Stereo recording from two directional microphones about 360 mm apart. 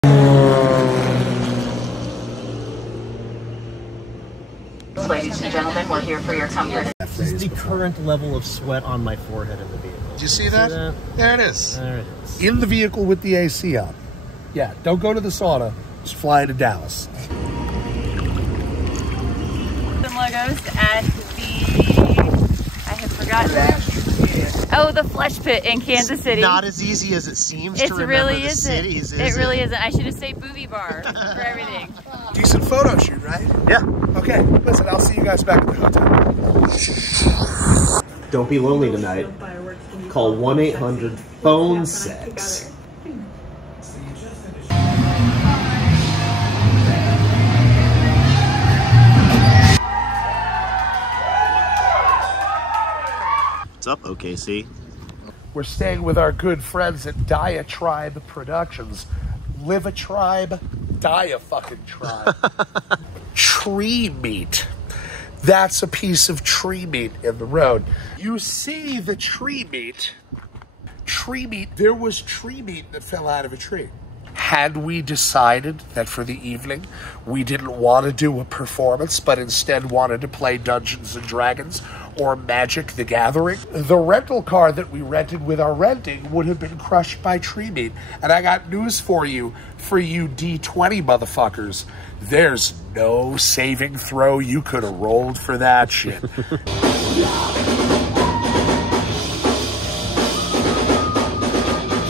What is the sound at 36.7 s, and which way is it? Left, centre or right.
Speech, centre.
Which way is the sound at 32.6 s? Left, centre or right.
Centre.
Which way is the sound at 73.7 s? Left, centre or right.
Left.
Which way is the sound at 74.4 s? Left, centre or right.
Centre.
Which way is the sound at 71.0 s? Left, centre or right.
Centre.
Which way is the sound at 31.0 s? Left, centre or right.
Centre.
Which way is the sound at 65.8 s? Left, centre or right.
Centre.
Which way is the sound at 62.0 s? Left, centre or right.
Centre.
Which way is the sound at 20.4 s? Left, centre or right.
Centre.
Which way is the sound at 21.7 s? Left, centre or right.
Centre.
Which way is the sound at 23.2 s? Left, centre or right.
Centre.